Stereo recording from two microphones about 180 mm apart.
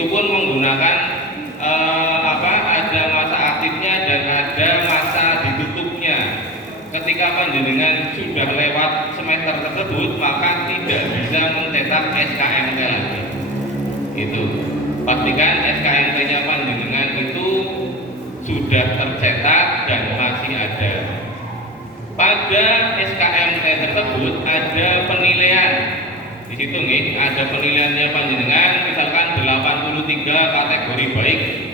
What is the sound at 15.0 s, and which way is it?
A man's voice, 40° left (ahead or behind).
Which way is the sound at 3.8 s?
40° left (ahead or behind).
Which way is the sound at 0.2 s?
40° left (ahead or behind).